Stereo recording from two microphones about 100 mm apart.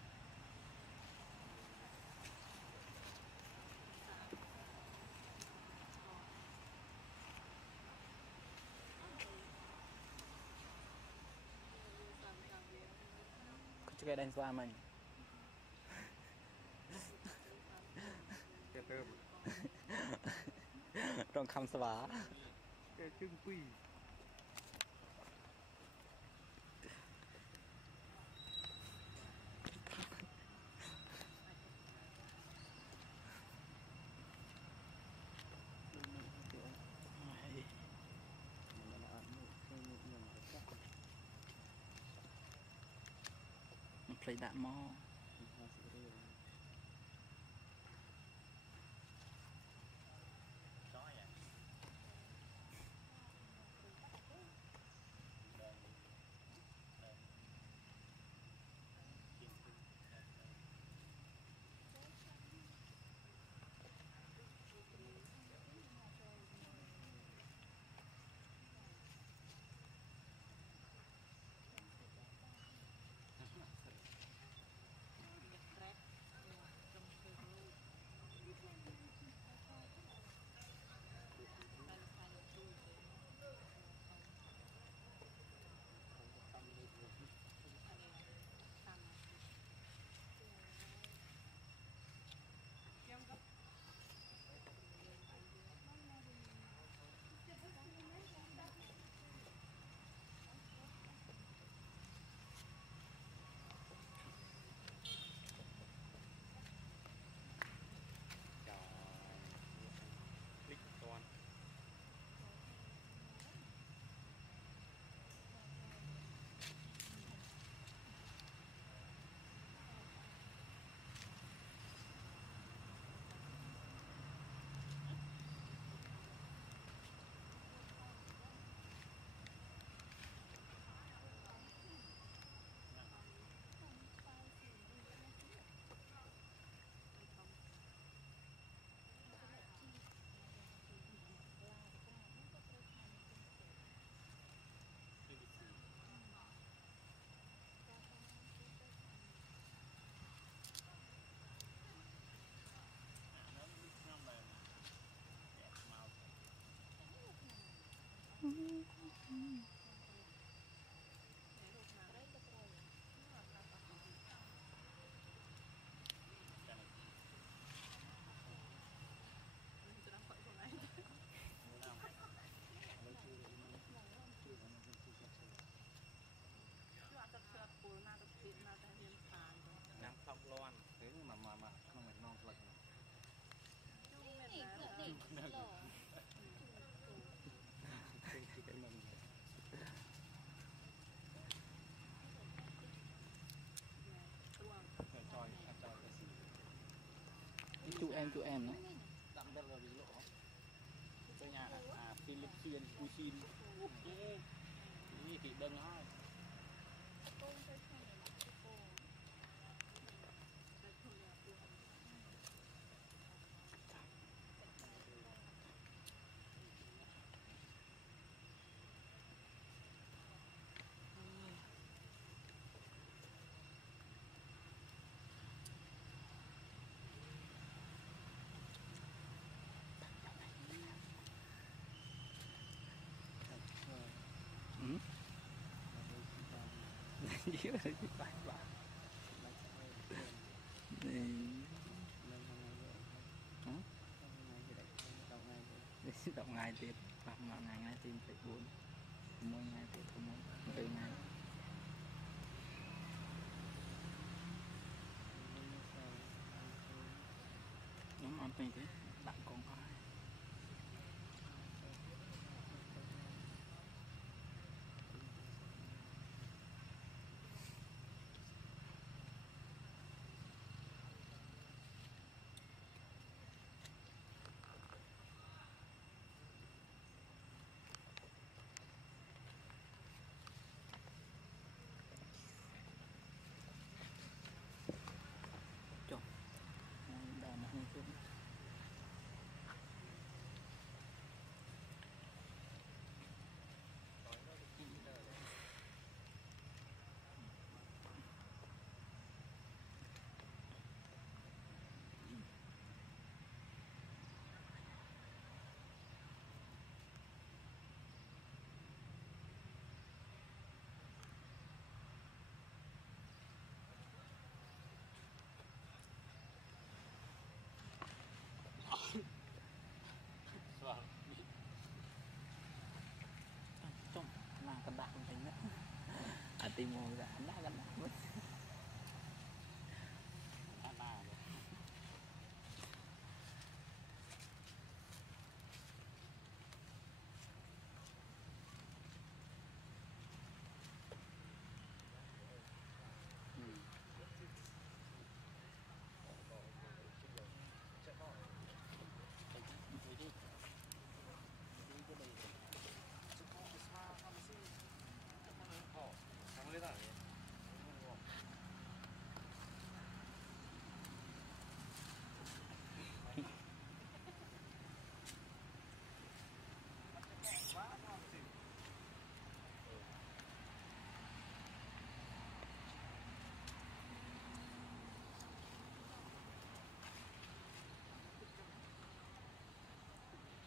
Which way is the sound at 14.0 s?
10° right (ahead or behind).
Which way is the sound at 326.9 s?
20° right (ahead or behind).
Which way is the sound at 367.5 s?
25° right (ahead or behind).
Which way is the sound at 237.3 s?
Centre (ahead or behind).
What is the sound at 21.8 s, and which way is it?
Speech, centre (ahead or behind).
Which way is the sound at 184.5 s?
50° right (ahead or behind).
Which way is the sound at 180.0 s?
20° right (ahead or behind).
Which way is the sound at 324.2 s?
25° right (ahead or behind).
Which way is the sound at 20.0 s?
Centre (ahead or behind).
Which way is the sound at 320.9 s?
45° right (ahead or behind).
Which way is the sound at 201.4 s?
45° right (ahead or behind).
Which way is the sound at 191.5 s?
50° right (ahead or behind).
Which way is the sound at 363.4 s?
Centre (ahead or behind).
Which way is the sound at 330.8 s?
40° right (ahead or behind).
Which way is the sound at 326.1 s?
25° right (ahead or behind).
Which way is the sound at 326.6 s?
10° right (ahead or behind).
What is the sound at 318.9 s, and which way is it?
Throat clearing, 55° right (ahead or behind).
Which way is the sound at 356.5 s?
Centre (ahead or behind).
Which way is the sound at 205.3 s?
50° right (ahead or behind).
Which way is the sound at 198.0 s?
45° right (ahead or behind).